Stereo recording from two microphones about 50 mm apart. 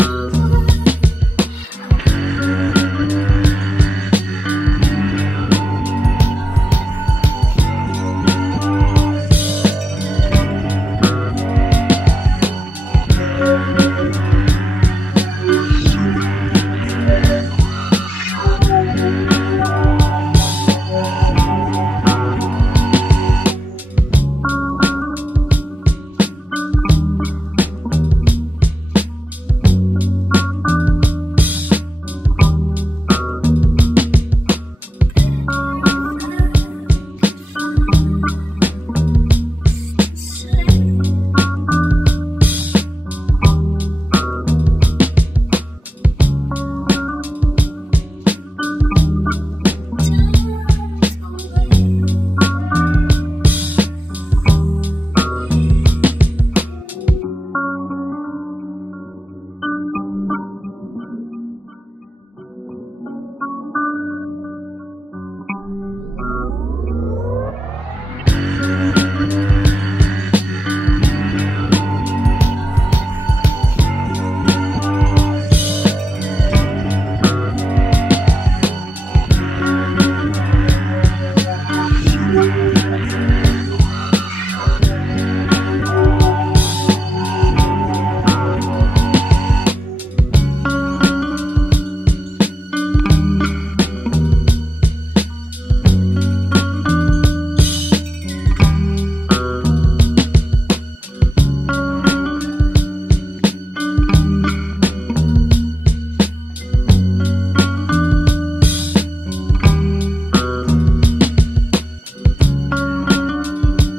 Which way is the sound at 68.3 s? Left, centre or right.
Right.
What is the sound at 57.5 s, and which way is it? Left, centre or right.
Music, centre.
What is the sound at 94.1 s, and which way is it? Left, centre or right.
Music, right.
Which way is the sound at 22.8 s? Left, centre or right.
Right.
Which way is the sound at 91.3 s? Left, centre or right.
Right.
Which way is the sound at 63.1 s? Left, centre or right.
Centre.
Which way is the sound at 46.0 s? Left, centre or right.
Right.